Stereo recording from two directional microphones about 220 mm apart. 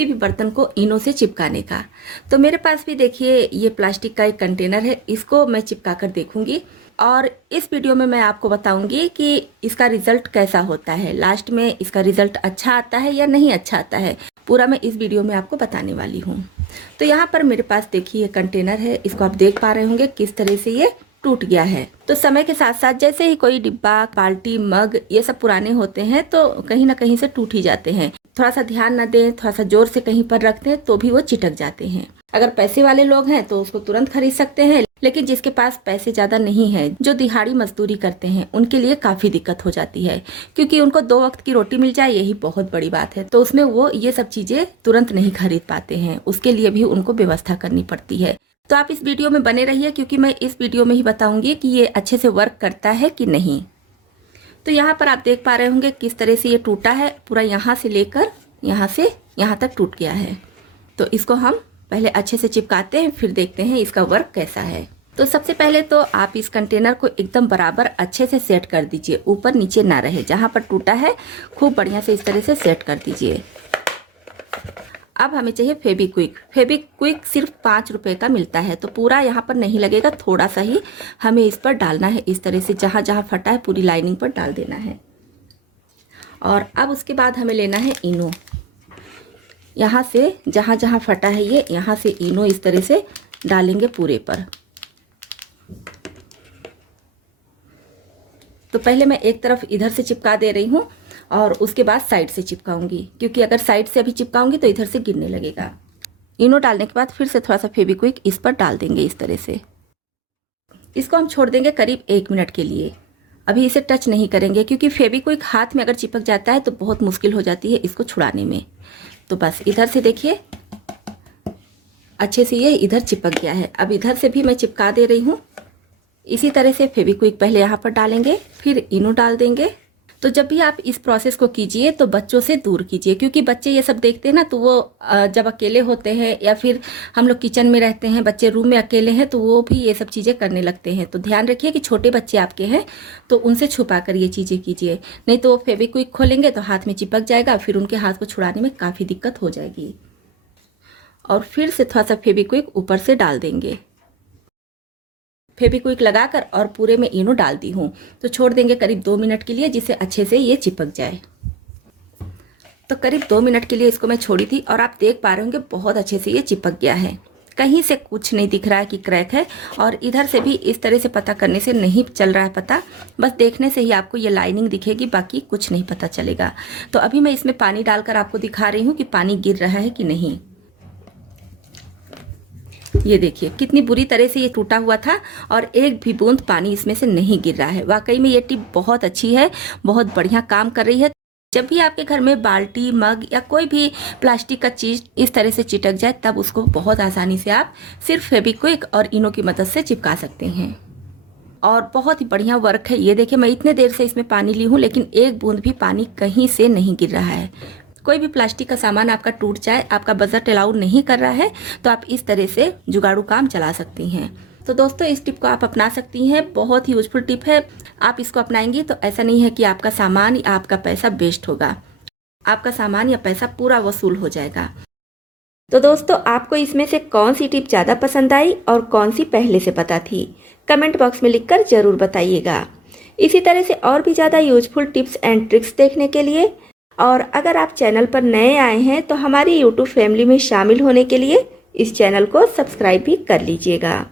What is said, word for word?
भी बर्तन को इनो से चिपकाने का। तो मेरे पास भी देखिए ये प्लास्टिक का एक कंटेनर है, इसको मैं चिपका कर देखूंगी और इस वीडियो में मैं आपको बताऊंगी कि इसका रिजल्ट कैसा होता है, लास्ट में इसका रिजल्ट अच्छा आता है या नहीं अच्छा आता है, पूरा मैं इस वीडियो में आपको बताने वाली हूँ। तो यहाँ पर मेरे पास देखिए कंटेनर है, इसको आप देख पा रहे होंगे किस तरह से ये टूट गया है। तो समय के साथ साथ जैसे ही कोई डिब्बा, बाल्टी, मग ये सब पुराने होते हैं तो कहीं ना कहीं से टूट ही जाते हैं। थोड़ा सा ध्यान न दें, थोड़ा सा जोर से कहीं पर रखते हैं तो भी वो चिटक जाते हैं। अगर पैसे वाले लोग हैं तो उसको तुरंत खरीद सकते हैं, लेकिन जिसके पास पैसे ज्यादा नहीं है, जो दिहाड़ी मजदूरी करते हैं, उनके लिए काफी दिक्कत हो जाती है, क्योंकि उनको दो वक्त की रोटी मिल जाए यही बहुत बड़ी बात है। तो उसमें वो ये सब चीजें तुरंत नहीं खरीद पाते हैं, उसके लिए भी उनको व्यवस्था करनी पड़ती है। तो आप इस वीडियो में बने रहिए, क्योंकि मैं इस वीडियो में ही बताऊंगी कि ये अच्छे से वर्क करता है कि नहीं। तो यहाँ पर आप देख पा रहे होंगे किस तरह से ये टूटा है, पूरा यहाँ से लेकर यहाँ से यहाँ तक टूट गया है। तो इसको हम पहले अच्छे से चिपकाते हैं, फिर देखते हैं इसका वर्क कैसा है। तो सबसे पहले तो आप इस कंटेनर को एकदम बराबर अच्छे से सेट कर दीजिए, ऊपर नीचे ना रहे, जहाँ पर टूटा है खूब बढ़िया से इस तरह से सेट कर दीजिए। अब हमें चाहिए फेविक्विक। फेविक्विक सिर्फ पाँच रुपए का मिलता है, तो पूरा यहाँ पर नहीं लगेगा, थोड़ा सा ही हमें इस पर डालना है। इस तरह से जहाँ जहाँ फटा है पूरी लाइनिंग पर डाल देना है। और अब उसके बाद हमें लेना है इनो। यहाँ से जहाँ जहाँ फटा है ये, यहाँ से इनो इस तरह से डालेंगे पूरे पर। तो पहले मैं एक तरफ इधर से चिपका दे रही हूँ और उसके बाद साइड से चिपकाऊंगी, क्योंकि अगर साइड से अभी चिपकाऊंगी तो इधर से गिरने लगेगा। इनो डालने के बाद फिर से थोड़ा सा फेविक्विक इस पर डाल देंगे इस तरह से। इसको हम छोड़ देंगे करीब एक मिनट के लिए। अभी इसे टच नहीं करेंगे, क्योंकि फेविक्विक हाथ में अगर चिपक जाता है तो बहुत मुश्किल हो जाती है इसको छुड़ाने में। तो बस इधर से देखिए अच्छे से ये इधर चिपक गया है। अब इधर से भी मैं चिपका दे रही हूँ। इसी तरह से फेविक्विक पहले यहाँ पर डालेंगे, फिर इनो डाल देंगे। तो जब भी आप इस प्रोसेस को कीजिए तो बच्चों से दूर कीजिए, क्योंकि बच्चे ये सब देखते हैं ना, तो वो जब अकेले होते हैं या फिर हम लोग किचन में रहते हैं, बच्चे रूम में अकेले हैं, तो वो भी ये सब चीज़ें करने लगते हैं। तो ध्यान रखिए कि छोटे बच्चे आपके हैं तो उनसे छुपा कर ये चीज़ें कीजिए, नहीं तो वो फेविक्विक खोलेंगे तो हाथ में चिपक जाएगा, फिर उनके हाथ को छुड़ाने में काफ़ी दिक्कत हो जाएगी। और फिर से थोड़ा सा फेविक्विक ऊपर से डाल देंगे। फेविक्विक लगाकर और पूरे में इनो डाल दी हूँ, तो छोड़ देंगे करीब दो मिनट के लिए, जिससे अच्छे से ये चिपक जाए। तो करीब दो मिनट के लिए इसको मैं छोड़ी थी और आप देख पा रहे होंगे बहुत अच्छे से ये चिपक गया है। कहीं से कुछ नहीं दिख रहा है कि क्रैक है, और इधर से भी इस तरह से पता करने से नहीं चल रहा है पता, बस देखने से ही आपको ये लाइनिंग दिखेगी, बाकी कुछ नहीं पता चलेगा। तो अभी मैं इसमें पानी डालकर आपको दिखा रही हूँ कि पानी गिर रहा है कि नहीं। ये देखिए कितनी बुरी तरह से ये टूटा हुआ था और एक भी बूंद पानी इसमें से नहीं गिर रहा है। वाकई में ये टिप बहुत अच्छी है, बहुत बढ़िया काम कर रही है। जब भी आपके घर में बाल्टी, मग या कोई भी प्लास्टिक का चीज़ इस तरह से चिटक जाए, तब उसको बहुत आसानी से आप सिर्फ फेविक्विक और इनो की मदद से चिपका सकते हैं, और बहुत ही बढ़िया वर्क है। ये देखिए मैं इतने देर से इसमें पानी ली हूँ, लेकिन एक बूंद भी पानी कहीं से नहीं गिर रहा है। कोई भी प्लास्टिक का सामान आपका टूट जाए, आपका बजट अलाउ नहीं कर रहा है, तो आप इस तरह से जुगाड़ू काम चला सकती हैं। तो दोस्तों इस टिप को आप अपना सकती हैं, बहुत ही यूजफुल टिप है। आप इसको अपनाएंगी तो ऐसा नहीं है कि आपका सामान या आपका पैसा वेस्ट होगा, आपका सामान या पैसा पूरा वसूल हो जाएगा। तो दोस्तों आपको इसमें से कौन सी टिप ज़्यादा पसंद आई और कौन सी पहले से पता थी, कमेंट बॉक्स में लिखकर ज़रूर बताइएगा। इसी तरह से और भी ज़्यादा यूजफुल टिप्स एंड ट्रिक्स देखने के लिए, और अगर आप चैनल पर नए आए हैं तो हमारी यूट्यूब फैमिली में शामिल होने के लिए इस चैनल को सब्सक्राइब भी कर लीजिएगा।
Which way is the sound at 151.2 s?
50° right (ahead or behind).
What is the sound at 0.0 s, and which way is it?
A woman's voice, 45° right (ahead or behind).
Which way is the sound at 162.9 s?
45° right (ahead or behind).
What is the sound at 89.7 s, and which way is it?
Speech, 50° right (ahead or behind).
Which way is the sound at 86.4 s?
50° right (ahead or behind).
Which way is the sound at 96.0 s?
Centre (ahead or behind).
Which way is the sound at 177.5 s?
50° right (ahead or behind).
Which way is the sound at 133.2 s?
50° right (ahead or behind).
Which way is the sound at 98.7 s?
50° right (ahead or behind).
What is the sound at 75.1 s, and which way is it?
A woman's voice, 50° right (ahead or behind).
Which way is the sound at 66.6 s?
50° right (ahead or behind).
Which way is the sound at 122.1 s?
45° right (ahead or behind).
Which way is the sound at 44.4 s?
50° right (ahead or behind).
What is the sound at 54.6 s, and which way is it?
A woman's voice, 50° right (ahead or behind).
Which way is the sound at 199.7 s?
50° right (ahead or behind).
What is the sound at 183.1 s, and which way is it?
Speech, 50° right (ahead or behind).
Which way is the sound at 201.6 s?
45° right (ahead or behind).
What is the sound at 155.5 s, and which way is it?
Speech, 45° right (ahead or behind).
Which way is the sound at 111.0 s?
50° right (ahead or behind).